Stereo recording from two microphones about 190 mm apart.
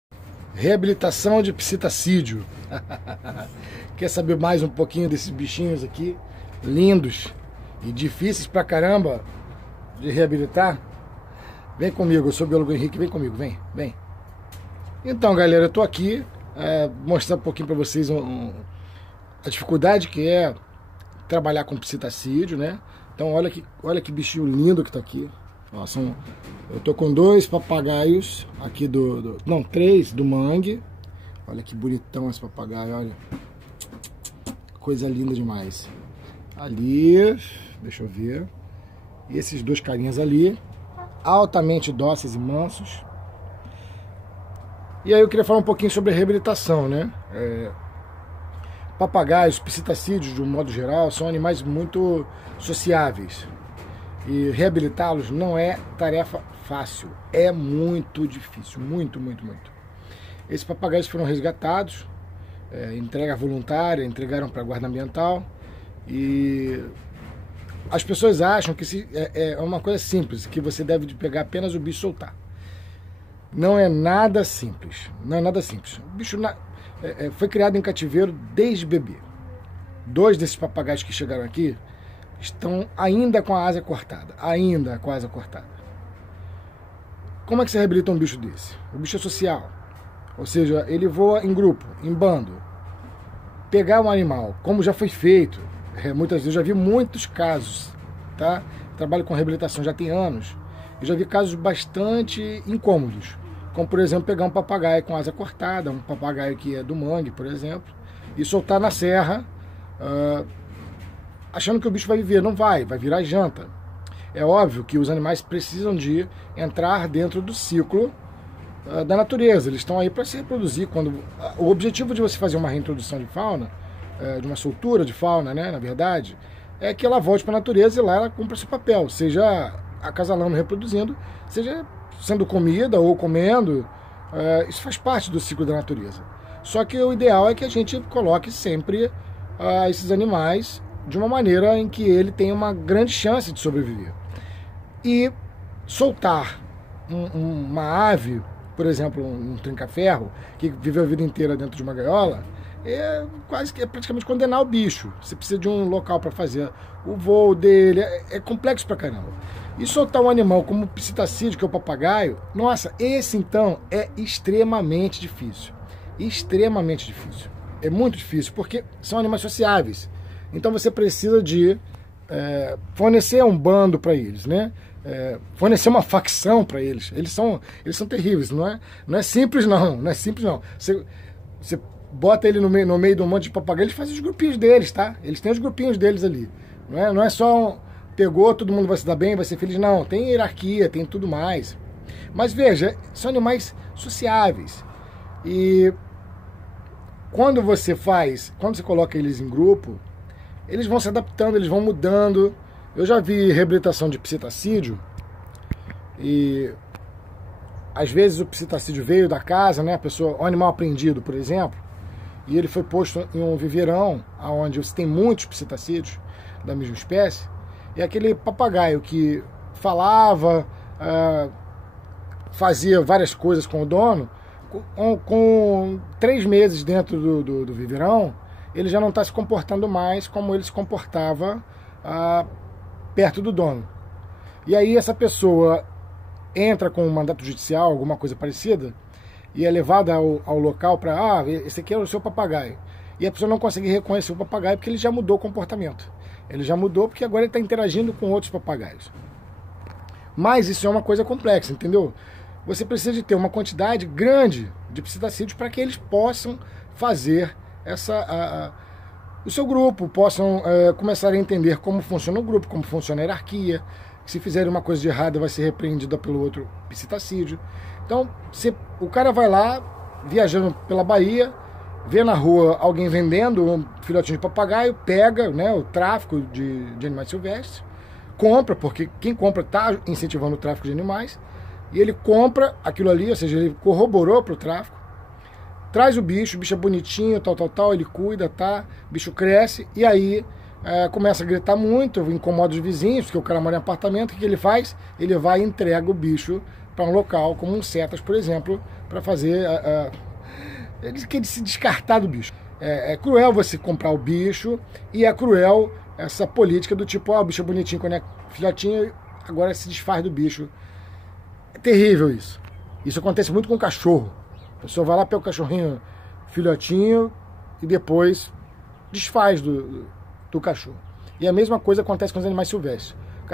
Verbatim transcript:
Reabilitação de psitacídeo. Quer saber mais um pouquinho desses bichinhos aqui? Lindos e difíceis pra caramba de reabilitar? Vem comigo, eu sou o biólogo Henrique, vem comigo, vem, vem. Então, galera, eu tô aqui é, mostrar um pouquinho pra vocês um, um, a dificuldade que é trabalhar com psitacídeo, né? Então, olha que, olha que bichinho lindo que tá aqui. Ó, são, eu tô com dois papagaios aqui do, do... Não, três do mangue. Olha que bonitão esse papagaio, olha. Coisa linda demais. Ali, deixa eu ver. E esses dois carinhas ali. Altamente dóceis e mansos. E aí eu queria falar um pouquinho sobre a reabilitação, né? É, papagaios, psitacídeos, de um modo geral, são animais muito sociáveis. E reabilitá-los não é tarefa fácil, é muito difícil, muito, muito, muito. Esses papagaios foram resgatados, é, entrega voluntária, entregaram para a guarda ambiental, e as pessoas acham que se, é, é uma coisa simples, que você deve pegar apenas o bicho e soltar. Não é nada simples, não é nada simples. O bicho na, é, é, foi criado em cativeiro desde bebê. Dois desses papagaios que chegaram aqui estão ainda com a asa cortada, ainda com a asa cortada. Como é que você reabilita um bicho desse? O bicho é social, ou seja, ele voa em grupo, em bando. Pegar um animal, como já foi feito, é, muitas vezes, eu já vi muitos casos, tá? Trabalho com reabilitação já tem anos, eu já vi casos bastante incômodos, como por exemplo, pegar um papagaio com asa cortada, um papagaio que é do mangue, por exemplo, e soltar na serra, uh, achando que o bicho vai viver. Não vai, vai virar janta. É óbvio que os animais precisam de entrar dentro do ciclo uh, da natureza. Eles estão aí para se reproduzir. Quando, uh, o objetivo de você fazer uma reintrodução de fauna, uh, de uma soltura de fauna, né, na verdade, é que ela volte para a natureza e lá ela cumpra seu papel, seja acasalando, reproduzindo, seja sendo comida ou comendo. Uh, isso faz parte do ciclo da natureza. Só que o ideal é que a gente coloque sempre uh, esses animais de uma maneira em que ele tem uma grande chance de sobreviver. E soltar um, um, uma ave, por exemplo, um, um trinca-ferro, que viveu a vida inteira dentro de uma gaiola, é quase que é praticamente condenar o bicho. Você precisa de um local para fazer o voo dele, é, é complexo pra caramba. E soltar um animal como o psitacídeo, que é o papagaio, nossa, esse então é extremamente difícil. Extremamente difícil. É muito difícil, porque são animais sociáveis. Então você precisa de é, fornecer um bando para eles, né? É, fornecer uma facção para eles. Eles são, eles são terríveis, não é, não é simples não, não é simples não. Você, você bota ele no meio, no meio de um monte de papagaio, eles fazem os grupinhos deles, tá? Eles têm os grupinhos deles ali. Não é, não é só um, pegou, todo mundo vai se dar bem, vai ser feliz, não. Tem hierarquia, tem tudo mais. Mas veja, são animais sociáveis. E quando você faz, quando você coloca eles em grupo, eles vão se adaptando, eles vão mudando. Eu já vi reabilitação de psitacídeo e às vezes o psitacídeo veio da casa, né, a pessoa, um animal apreendido, por exemplo, e ele foi posto em um viveirão onde você tem muitos psitacídeos da mesma espécie, e aquele papagaio que falava, uh, fazia várias coisas com o dono, com, com três meses dentro do, do, do viveirão, ele já não está se comportando mais como ele se comportava uh, perto do dono. E aí essa pessoa entra com um mandato judicial, alguma coisa parecida, e é levada ao, ao local para, ah, esse aqui é o seu papagaio. E a pessoa não consegue reconhecer o papagaio porque ele já mudou o comportamento. Ele já mudou porque agora ele está interagindo com outros papagaios. Mas isso é uma coisa complexa, entendeu? Você precisa de ter uma quantidade grande de psitacídeos para que eles possam fazer essa... A, a, o seu grupo, possam é, começar a entender como funciona o grupo, como funciona a hierarquia. Se fizerem uma coisa de errada, vai ser repreendida pelo outro psitacídeo. Então, se, o cara vai lá, viajando pela Bahia, vê na rua alguém vendendo um filhotinho de papagaio, pega, né, o tráfico de, de animais silvestres, compra, porque quem compra está incentivando o tráfico de animais, e ele compra aquilo ali, ou seja, ele corroborou para o tráfico, traz o bicho, o bicho é bonitinho, tal, tal, tal, ele cuida, tá? O bicho cresce, e aí é, começa a gritar muito, incomoda os vizinhos, porque o cara mora em apartamento, o que ele faz? Ele vai e entrega o bicho para um local, como um Cetas, por exemplo, para fazer... A, a, ele quer se descartar do bicho. É, é cruel você comprar o bicho, e é cruel essa política do tipo, ó, oh, o bicho é bonitinho quando é filhotinho, agora se desfaz do bicho. É terrível isso. Isso acontece muito com o cachorro. A pessoa vai lá, pega o cachorrinho filhotinho e depois desfaz do, do, do cachorro. E a mesma coisa acontece com os animais silvestres.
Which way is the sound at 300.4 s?
Centre (ahead or behind).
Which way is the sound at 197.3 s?
Centre (ahead or behind).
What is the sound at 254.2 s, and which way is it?
Speech, centre (ahead or behind).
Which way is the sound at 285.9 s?
Centre (ahead or behind).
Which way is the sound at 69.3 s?
Centre (ahead or behind).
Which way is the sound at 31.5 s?
25° right (ahead or behind).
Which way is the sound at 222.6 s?
Centre (ahead or behind).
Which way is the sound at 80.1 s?
Centre (ahead or behind).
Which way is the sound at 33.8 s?
30° right (ahead or behind).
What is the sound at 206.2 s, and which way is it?
A man's voice, centre (ahead or behind).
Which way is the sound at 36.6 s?
25° right (ahead or behind).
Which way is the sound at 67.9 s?
Centre (ahead or behind).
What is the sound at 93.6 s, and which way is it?
Speech, centre (ahead or behind).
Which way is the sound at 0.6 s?
Centre (ahead or behind).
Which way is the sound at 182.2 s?
5° right (ahead or behind).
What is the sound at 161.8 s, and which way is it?
Speech, centre (ahead or behind).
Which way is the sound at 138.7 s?
Centre (ahead or behind).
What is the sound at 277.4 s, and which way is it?
Speech, centre (ahead or behind).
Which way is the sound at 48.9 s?
5° right (ahead or behind).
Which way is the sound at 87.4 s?
Centre (ahead or behind).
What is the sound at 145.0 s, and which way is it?
Speech, centre (ahead or behind).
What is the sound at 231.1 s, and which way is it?
Speech, 5° right (ahead or behind).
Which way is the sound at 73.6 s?
5° right (ahead or behind).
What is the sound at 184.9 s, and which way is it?
A man's voice, 5° right (ahead or behind).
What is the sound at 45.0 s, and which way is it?
Speech, 5° right (ahead or behind).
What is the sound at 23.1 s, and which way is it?
Speech, 10° right (ahead or behind).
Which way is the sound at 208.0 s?
10° right (ahead or behind).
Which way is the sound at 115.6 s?
Centre (ahead or behind).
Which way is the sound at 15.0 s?
5° right (ahead or behind).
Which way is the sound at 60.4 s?
Centre (ahead or behind).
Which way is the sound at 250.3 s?
Centre (ahead or behind).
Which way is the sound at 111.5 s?
5° right (ahead or behind).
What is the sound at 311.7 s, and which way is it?
Speech, centre (ahead or behind).